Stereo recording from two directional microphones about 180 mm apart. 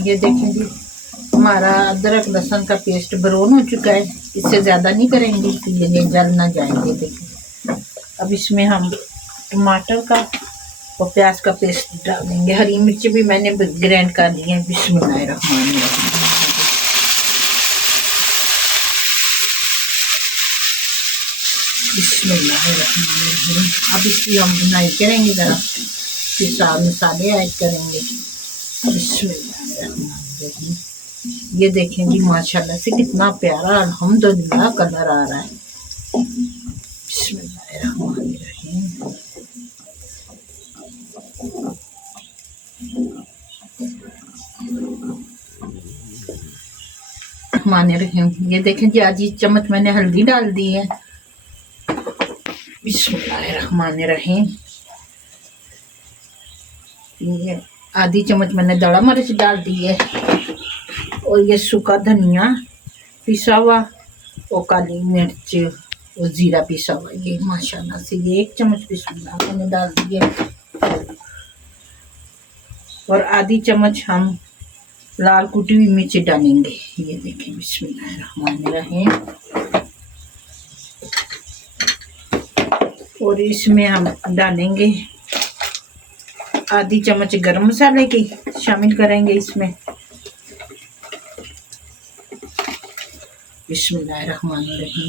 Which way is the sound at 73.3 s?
55° right (ahead or behind).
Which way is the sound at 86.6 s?
70° right (ahead or behind).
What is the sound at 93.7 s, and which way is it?
Speech, 60° right (ahead or behind).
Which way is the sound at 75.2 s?
55° right (ahead or behind).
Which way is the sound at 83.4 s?
60° right (ahead or behind).